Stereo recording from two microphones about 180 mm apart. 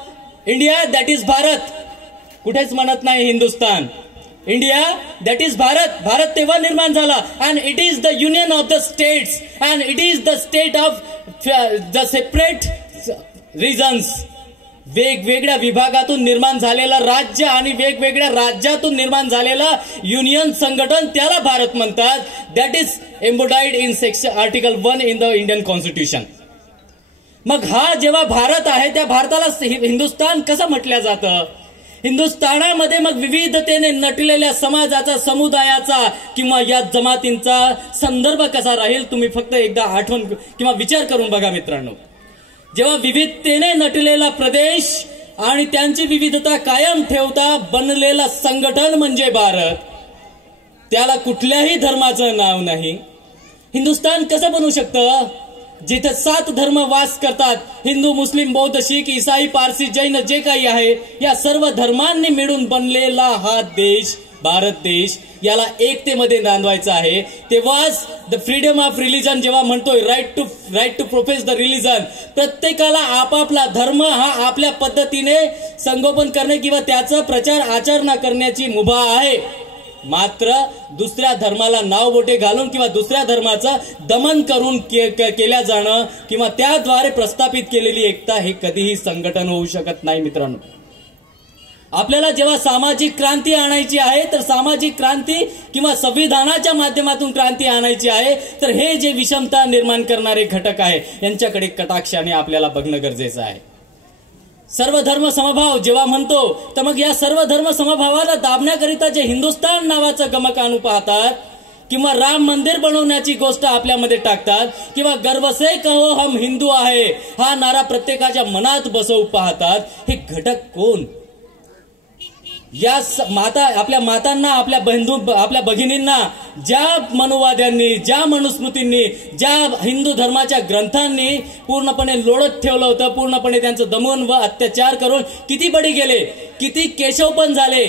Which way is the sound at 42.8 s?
40° right (ahead or behind).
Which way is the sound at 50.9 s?
35° right (ahead or behind).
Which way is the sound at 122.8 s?
40° right (ahead or behind).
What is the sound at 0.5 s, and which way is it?
A man's voice, 40° right (ahead or behind).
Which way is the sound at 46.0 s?
35° right (ahead or behind).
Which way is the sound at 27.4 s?
40° right (ahead or behind).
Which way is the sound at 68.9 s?
40° right (ahead or behind).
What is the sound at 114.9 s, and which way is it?
Speech, 45° right (ahead or behind).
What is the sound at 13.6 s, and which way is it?
A man's voice, 40° right (ahead or behind).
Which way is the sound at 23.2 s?
40° right (ahead or behind).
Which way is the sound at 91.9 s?
45° right (ahead or behind).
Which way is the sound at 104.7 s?
45° right (ahead or behind).